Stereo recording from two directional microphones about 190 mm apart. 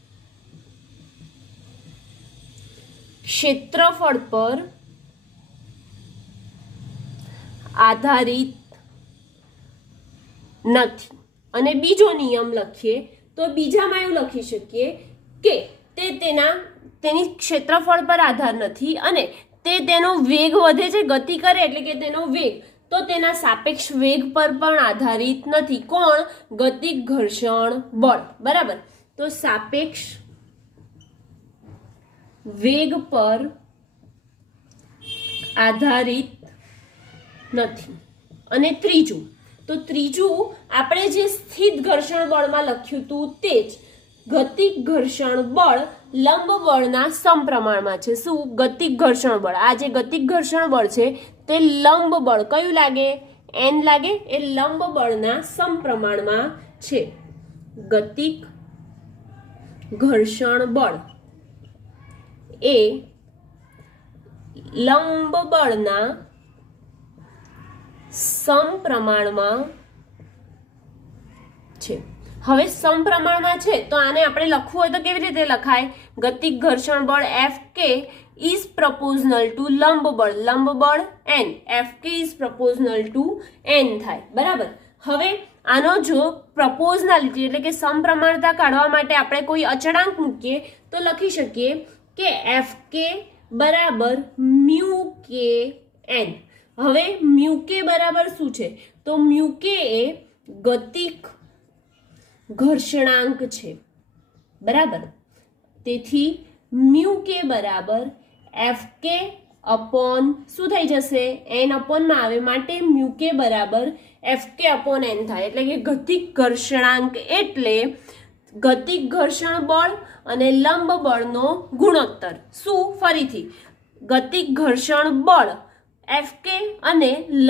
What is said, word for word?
क्षेत्रफल पर आधारित નથી। અને બીજો નિયમ લખીએ તો બીજામાં એવું લખી શકીએ કે તે તેના તેની ક્ષેત્રફળ પર આધાર નથી અને તે તેનો વેગ વધે છે, ગતિ કરે એટલે કે તેનો વેગ તો તેના સાપેક્ષ વેગ પર પણ આધારિત નથી। કોણ? ગતિ ઘર્ષણ બળ, બરાબર। તો સાપેક્ષ વેગ પર આધારિત નથી। અને ત્રીજું તો ત્રીજું આપણે જે સ્થિત ઘર્ષણ બળમાં લખ્યું હતું તે જ ગતિક ઘર્ષણ બળ લંબ બળના સમપ્રમાણમાં છે। શું? ગતિક ઘર્ષણ બળ। આ જે ગતિક ઘર્ષણ બળ છે તે લંબ બળ કયું લાગે? એન લાગે, એ લંબ બળના સમપ્રમાણમાં છે। ગતિક ઘર્ષણ બળ એ લંબ બળના સમપ્રમાણમાં છે। હવે સમપ્રમાણમાં છે તો આને આપણે લખવું હોય તો કેવી રીતે લખાય? ગતિક ઘર્ષણ બળ એફ કે ઇઝ પ્રપોઝનલ ટુ લંબ બળ, લંબ બળ એન, એફ કે ઇઝ પ્રપોઝનલ ટુ એન થાય, બરાબર। હવે આનો જો પ્રપોઝનાલિટી એટલે કે સમપ્રમાણતા કાઢવા માટે આપણે કોઈ અચળાંક મૂકીએ તો લખી શકીએ કે એફ કે બરાબર મ્યુ કે એન। હવે મ્યુ કે બરાબર શું છે? તો મ્યુ કે એ ગતિક ઘર્ષણાંક છે, બરાબર। તેથી મ્યુ કે બરાબર એફ કે અપોન શું થઈ જશે? એન અપોનમાં આવે, માટે મ્યુ કે બરાબર એફ કે અપોન એન થાય। એટલે કે ગતિક ઘર્ષણાંક એટલે ગતિક ઘર્ષણ બળ અને લંબ બળનો ગુણોત્તર। શું? ફરીથી ગતિક ઘર્ષણ બળ એફ કે અને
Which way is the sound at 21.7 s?
25° right (ahead or behind).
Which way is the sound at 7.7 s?
15° right (ahead or behind).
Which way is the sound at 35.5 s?
45° right (ahead or behind).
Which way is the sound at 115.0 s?
25° right (ahead or behind).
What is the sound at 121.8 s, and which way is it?
A woman's voice, centre (ahead or behind).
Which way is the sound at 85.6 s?
5° right (ahead or behind).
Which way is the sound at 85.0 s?
25° right (ahead or behind).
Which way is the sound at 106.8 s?
35° right (ahead or behind).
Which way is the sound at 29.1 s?
45° right (ahead or behind).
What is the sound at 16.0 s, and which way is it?
A woman's voice, 40° right (ahead or behind).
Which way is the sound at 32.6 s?
45° right (ahead or behind).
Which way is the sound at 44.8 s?
45° right (ahead or behind).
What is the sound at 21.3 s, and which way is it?
A woman's voice, 10° right (ahead or behind).